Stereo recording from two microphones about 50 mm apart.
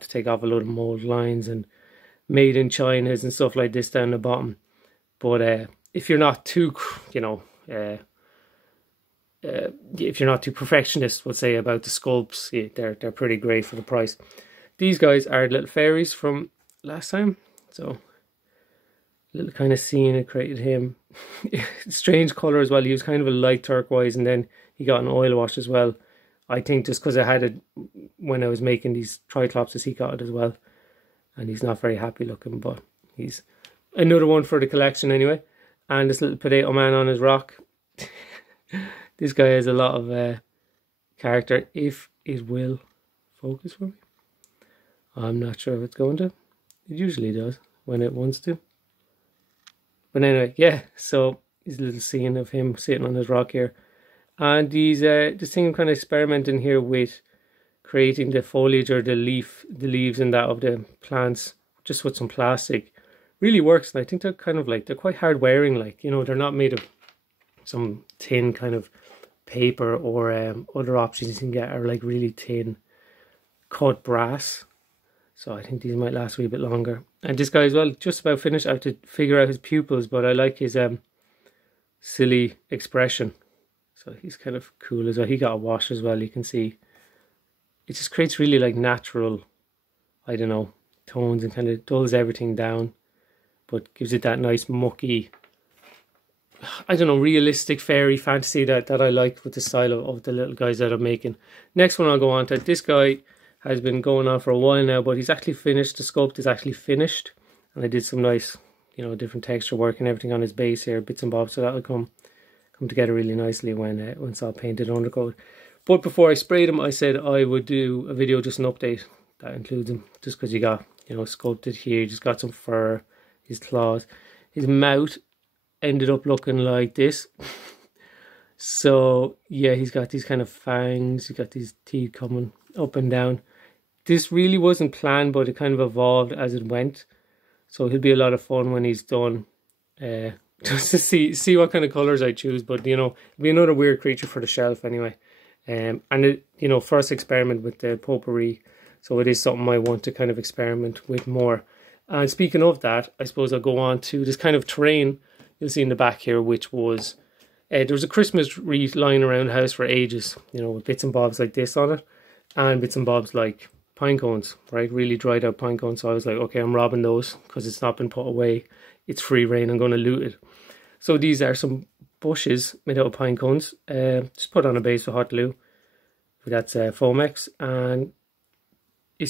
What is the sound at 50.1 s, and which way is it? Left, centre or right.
Speech, left.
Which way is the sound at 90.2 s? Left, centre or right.
Left.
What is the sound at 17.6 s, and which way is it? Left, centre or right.
Speech, centre.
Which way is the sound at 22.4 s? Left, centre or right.
Left.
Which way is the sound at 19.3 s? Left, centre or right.
Left.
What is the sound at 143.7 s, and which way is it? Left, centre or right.
Speech, left.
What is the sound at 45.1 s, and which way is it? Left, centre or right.
Speech, centre.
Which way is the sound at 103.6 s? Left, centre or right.
Left.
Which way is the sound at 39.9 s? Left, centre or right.
Centre.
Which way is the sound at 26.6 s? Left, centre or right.
Left.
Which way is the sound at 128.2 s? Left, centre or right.
Centre.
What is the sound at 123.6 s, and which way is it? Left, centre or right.
Speech, left.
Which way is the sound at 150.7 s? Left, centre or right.
Left.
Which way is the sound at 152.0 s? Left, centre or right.
Left.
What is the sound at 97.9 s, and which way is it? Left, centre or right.
Speech, left.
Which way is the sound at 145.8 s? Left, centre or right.
Left.